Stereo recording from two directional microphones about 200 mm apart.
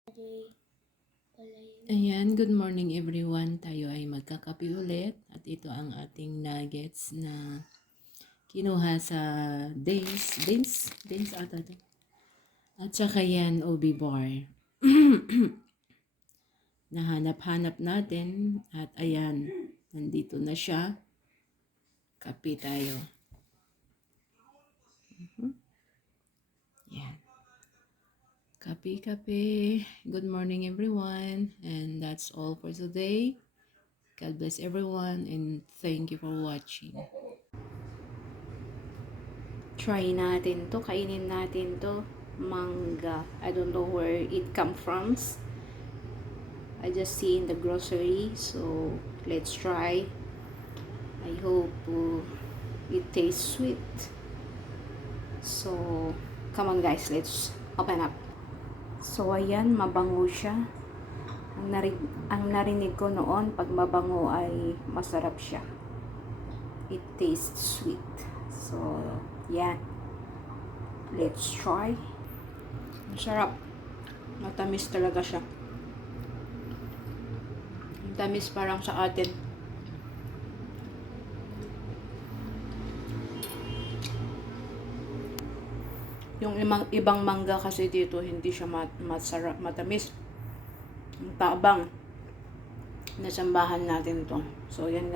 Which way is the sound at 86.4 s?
5° left (ahead or behind).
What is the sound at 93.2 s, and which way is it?
A woman's voice, 5° left (ahead or behind).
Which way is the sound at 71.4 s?
10° left (ahead or behind).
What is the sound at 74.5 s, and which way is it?
A woman's voice, centre (ahead or behind).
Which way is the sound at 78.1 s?
Centre (ahead or behind).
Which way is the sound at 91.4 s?
5° left (ahead or behind).